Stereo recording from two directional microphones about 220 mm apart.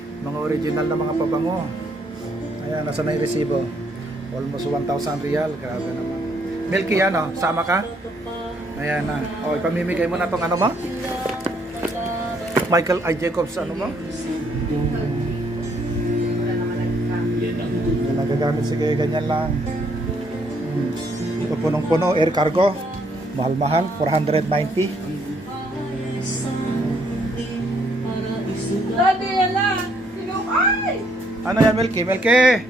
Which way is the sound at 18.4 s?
20° right (ahead or behind).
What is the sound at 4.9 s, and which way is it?
Speech, 15° right (ahead or behind).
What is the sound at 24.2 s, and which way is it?
Speech, 25° right (ahead or behind).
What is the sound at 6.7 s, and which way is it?
Speech, 10° right (ahead or behind).